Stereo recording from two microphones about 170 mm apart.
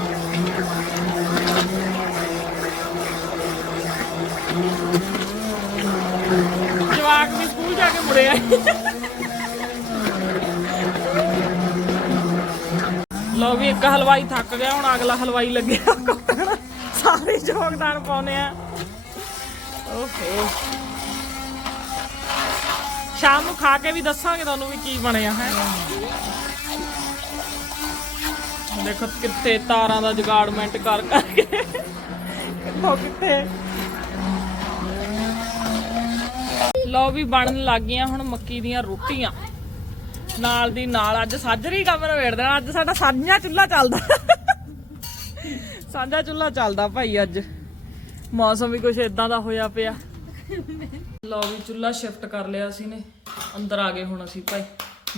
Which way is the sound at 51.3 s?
Centre (ahead or behind).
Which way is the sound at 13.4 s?
Centre (ahead or behind).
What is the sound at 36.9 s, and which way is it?
Speech, centre (ahead or behind).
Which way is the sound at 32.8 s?
15° left (ahead or behind).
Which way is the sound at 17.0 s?
20° left (ahead or behind).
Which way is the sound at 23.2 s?
5° right (ahead or behind).